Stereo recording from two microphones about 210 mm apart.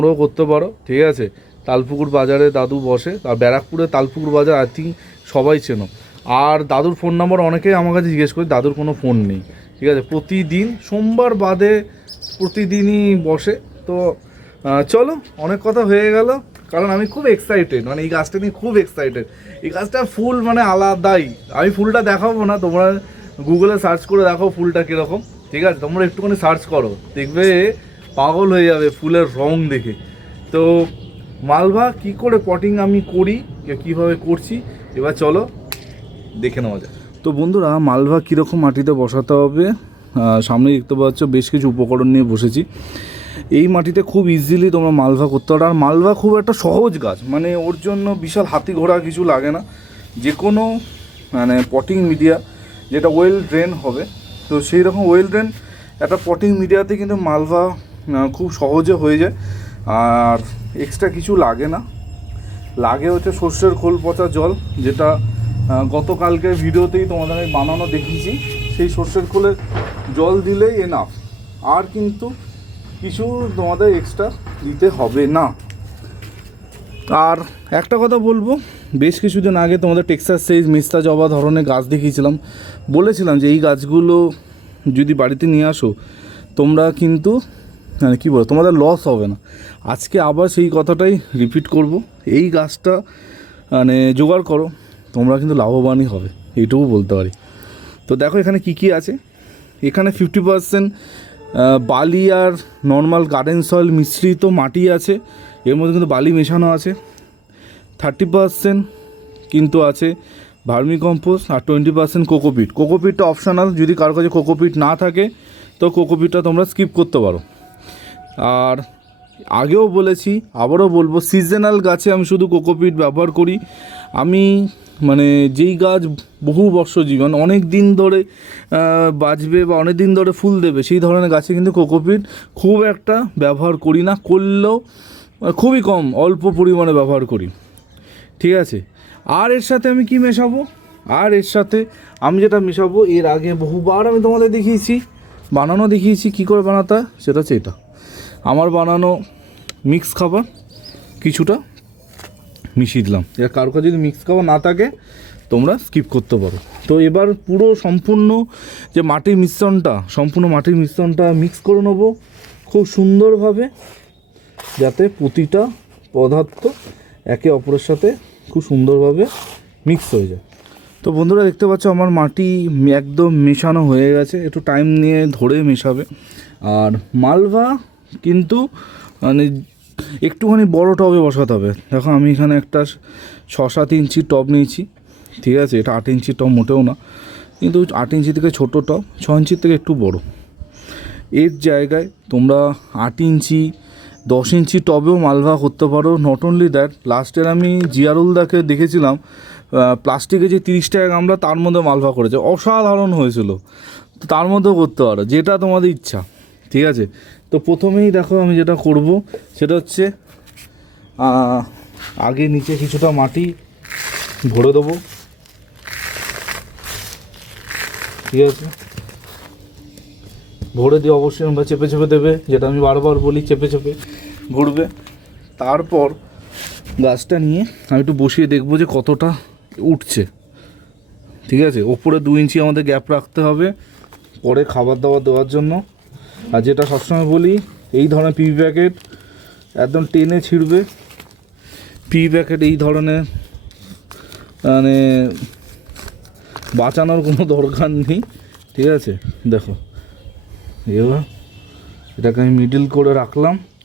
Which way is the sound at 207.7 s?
55° right (ahead or behind).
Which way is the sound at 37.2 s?
20° right (ahead or behind).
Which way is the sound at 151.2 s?
45° right (ahead or behind).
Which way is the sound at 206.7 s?
45° right (ahead or behind).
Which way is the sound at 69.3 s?
20° right (ahead or behind).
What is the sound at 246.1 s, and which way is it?
Scissors, 15° right (ahead or behind).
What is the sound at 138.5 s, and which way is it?
Speech, 35° right (ahead or behind).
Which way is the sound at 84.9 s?
35° right (ahead or behind).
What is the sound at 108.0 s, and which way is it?
A man's voice, 30° right (ahead or behind).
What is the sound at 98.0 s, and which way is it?
A man's voice, 35° right (ahead or behind).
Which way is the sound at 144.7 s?
10° left (ahead or behind).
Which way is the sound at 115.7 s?
30° right (ahead or behind).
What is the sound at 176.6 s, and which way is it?
Speech, 55° right (ahead or behind).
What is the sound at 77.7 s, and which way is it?
Speech, 30° right (ahead or behind).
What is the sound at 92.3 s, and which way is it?
Speech, 45° right (ahead or behind).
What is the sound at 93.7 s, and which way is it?
Speech, 30° right (ahead or behind).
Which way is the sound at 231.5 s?
40° right (ahead or behind).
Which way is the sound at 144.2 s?
30° left (ahead or behind).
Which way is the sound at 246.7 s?
55° right (ahead or behind).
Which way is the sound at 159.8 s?
40° right (ahead or behind).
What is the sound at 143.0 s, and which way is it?
A man's voice, 30° left (ahead or behind).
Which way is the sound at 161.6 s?
40° right (ahead or behind).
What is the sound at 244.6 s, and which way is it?
Speech, 55° right (ahead or behind).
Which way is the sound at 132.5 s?
40° right (ahead or behind).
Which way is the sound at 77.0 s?
10° right (ahead or behind).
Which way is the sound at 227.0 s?
50° right (ahead or behind).